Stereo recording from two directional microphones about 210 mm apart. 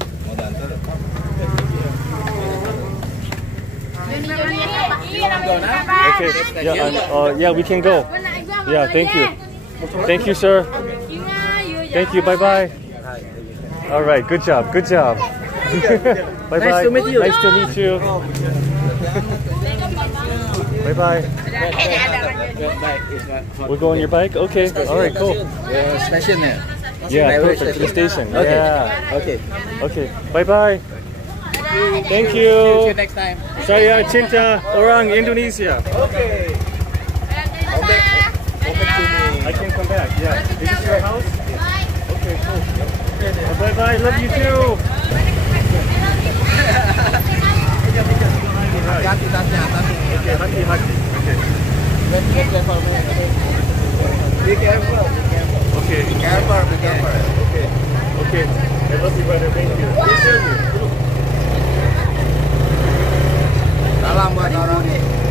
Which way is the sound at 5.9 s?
5° right (ahead or behind).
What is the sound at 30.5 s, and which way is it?
Speech, 15° right (ahead or behind).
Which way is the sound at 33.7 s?
30° right (ahead or behind).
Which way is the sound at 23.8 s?
25° left (ahead or behind).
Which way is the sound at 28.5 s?
25° left (ahead or behind).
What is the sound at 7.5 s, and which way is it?
Speech, 35° right (ahead or behind).